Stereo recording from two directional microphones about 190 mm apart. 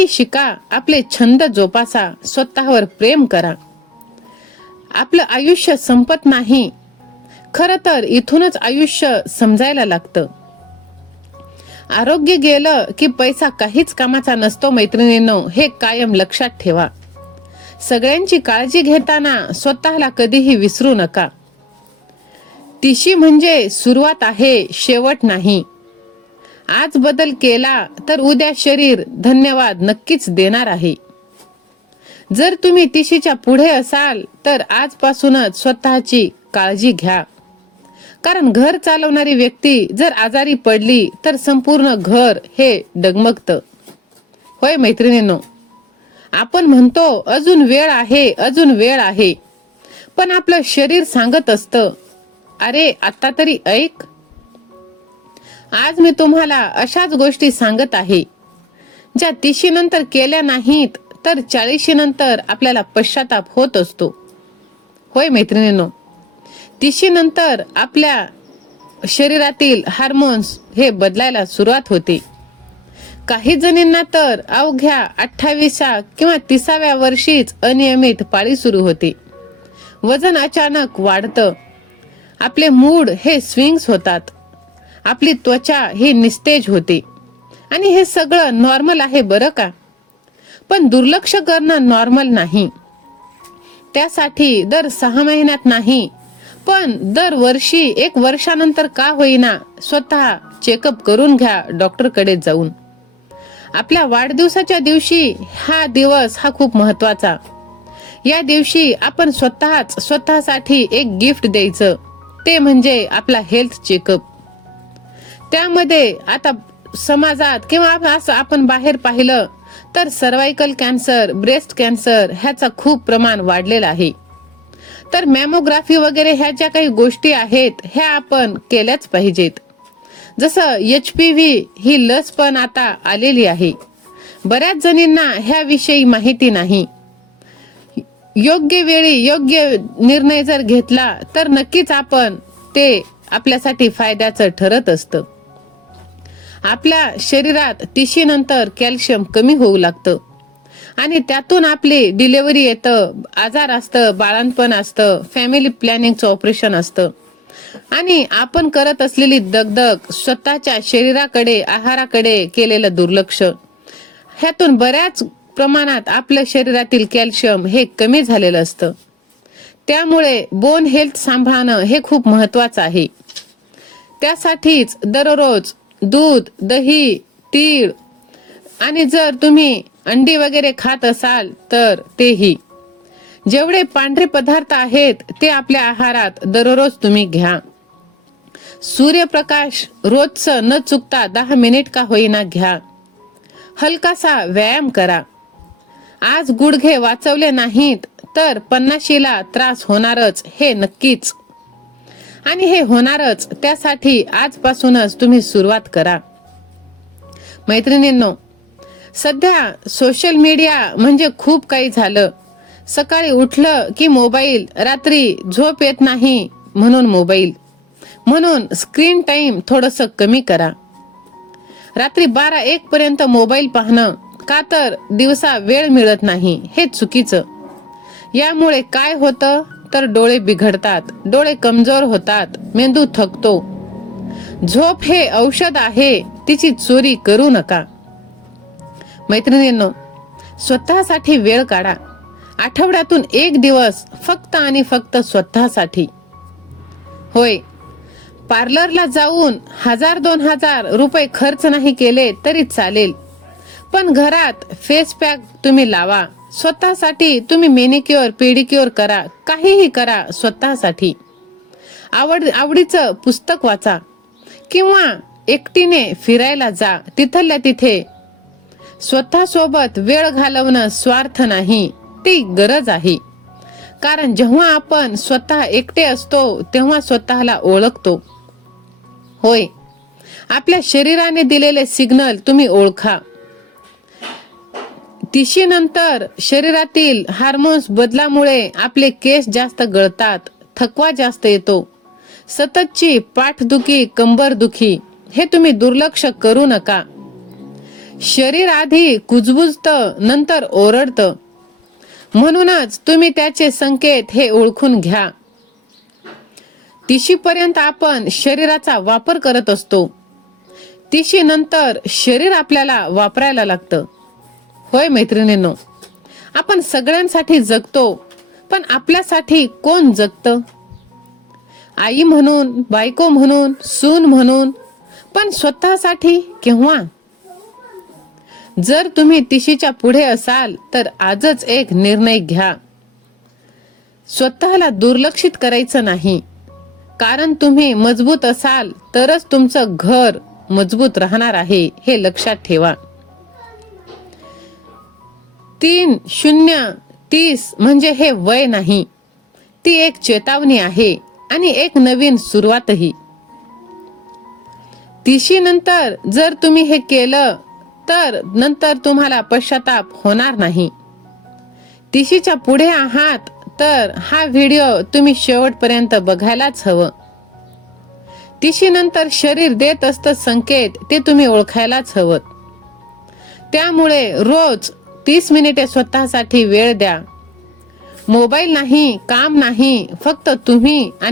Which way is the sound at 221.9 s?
45° left (ahead or behind).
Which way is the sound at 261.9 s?
45° left (ahead or behind).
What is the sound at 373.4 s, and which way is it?
Speech, 45° left (ahead or behind).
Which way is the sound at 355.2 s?
45° left (ahead or behind).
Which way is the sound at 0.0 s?
45° left (ahead or behind).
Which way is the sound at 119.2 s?
45° left (ahead or behind).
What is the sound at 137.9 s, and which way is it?
A woman's voice, 45° left (ahead or behind).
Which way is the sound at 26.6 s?
50° left (ahead or behind).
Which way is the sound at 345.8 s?
45° left (ahead or behind).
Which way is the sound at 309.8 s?
45° left (ahead or behind).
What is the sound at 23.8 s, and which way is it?
A woman's voice, 45° left (ahead or behind).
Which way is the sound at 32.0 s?
45° left (ahead or behind).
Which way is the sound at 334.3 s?
45° left (ahead or behind).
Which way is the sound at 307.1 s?
45° left (ahead or behind).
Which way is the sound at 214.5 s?
45° left (ahead or behind).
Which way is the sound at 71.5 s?
45° left (ahead or behind).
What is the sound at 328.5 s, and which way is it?
Speech, 45° left (ahead or behind).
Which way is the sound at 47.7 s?
45° left (ahead or behind).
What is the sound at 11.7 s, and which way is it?
A woman's voice, 45° left (ahead or behind).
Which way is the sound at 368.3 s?
45° left (ahead or behind).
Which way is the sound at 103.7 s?
50° left (ahead or behind).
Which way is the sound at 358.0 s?
45° left (ahead or behind).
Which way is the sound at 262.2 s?
50° left (ahead or behind).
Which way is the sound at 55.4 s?
50° left (ahead or behind).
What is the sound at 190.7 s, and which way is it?
Speech, 45° left (ahead or behind).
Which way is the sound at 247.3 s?
45° left (ahead or behind).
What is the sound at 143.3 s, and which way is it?
A woman's voice, 50° left (ahead or behind).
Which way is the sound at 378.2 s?
45° left (ahead or behind).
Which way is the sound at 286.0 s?
45° left (ahead or behind).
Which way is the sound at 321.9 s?
50° left (ahead or behind).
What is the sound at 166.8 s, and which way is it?
Speech, 50° left (ahead or behind).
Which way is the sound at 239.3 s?
50° left (ahead or behind).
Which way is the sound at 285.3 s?
45° left (ahead or behind).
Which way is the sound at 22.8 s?
45° left (ahead or behind).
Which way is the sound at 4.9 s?
50° left (ahead or behind).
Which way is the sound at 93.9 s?
45° left (ahead or behind).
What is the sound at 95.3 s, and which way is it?
Speech, 45° left (ahead or behind).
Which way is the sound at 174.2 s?
45° left (ahead or behind).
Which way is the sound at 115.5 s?
45° left (ahead or behind).